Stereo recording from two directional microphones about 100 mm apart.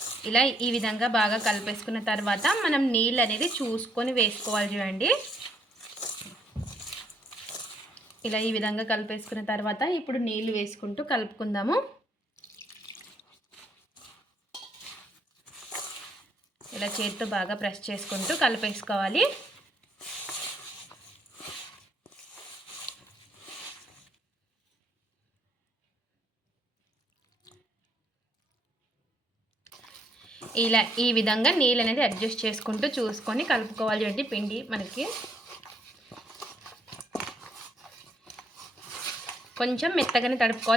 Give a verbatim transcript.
ఇలా ఈ విధంగా బాగా కలిపేసుకున్న తర్వాత మనం నీళ్ళు అనేది చూసుకొని వేసుకోవాలి చూడండి. ఇలా ఈ విధంగా కలిపేసుకున్న తర్వాత ఇప్పుడు నీళ్ళు వేసుకుంటూ కలుపుకుందాము. ఇలా చేతితో బాగా ప్రెస్ చేసుకుంటూ కలిపేసుకోవాలి. ఇలా ఈ విధంగా నీళ్ళు అనేది అడ్జస్ట్ చేసుకుంటూ చూసుకొని కలుపుకోవాలి చూడండి పిండి. మనకి కొంచెం మెత్తగానే తడుపుకోవాలి.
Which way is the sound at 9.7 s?
45° left (ahead or behind).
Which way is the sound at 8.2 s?
10° left (ahead or behind).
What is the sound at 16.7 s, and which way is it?
A woman's voice, 5° left (ahead or behind).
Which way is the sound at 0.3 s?
5° left (ahead or behind).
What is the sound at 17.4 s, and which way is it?
A woman's voice, 5° left (ahead or behind).